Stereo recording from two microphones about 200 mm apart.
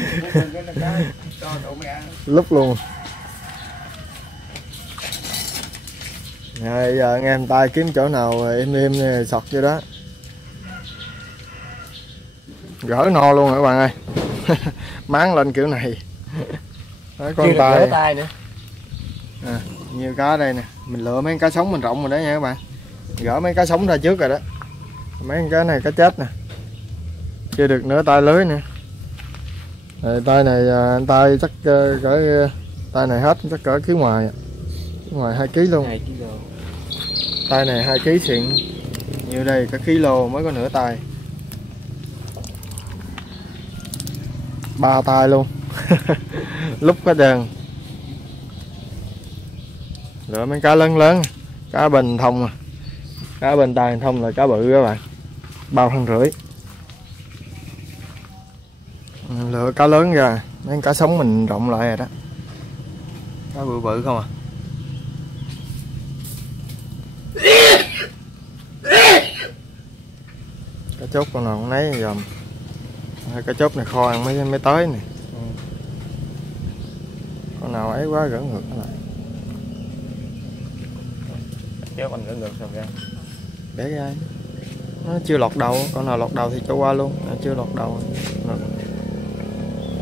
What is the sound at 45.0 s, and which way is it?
Speech, 20° right (ahead or behind).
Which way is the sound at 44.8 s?
10° right (ahead or behind).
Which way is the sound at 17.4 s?
15° right (ahead or behind).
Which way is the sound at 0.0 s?
15° right (ahead or behind).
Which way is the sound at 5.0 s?
55° left (ahead or behind).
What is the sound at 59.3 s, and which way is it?
Speech, 5° right (ahead or behind).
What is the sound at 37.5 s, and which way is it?
Speech, 5° right (ahead or behind).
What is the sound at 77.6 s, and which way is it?
Speech, 5° right (ahead or behind).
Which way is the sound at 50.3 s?
Centre (ahead or behind).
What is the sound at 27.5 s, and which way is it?
Speech, 10° right (ahead or behind).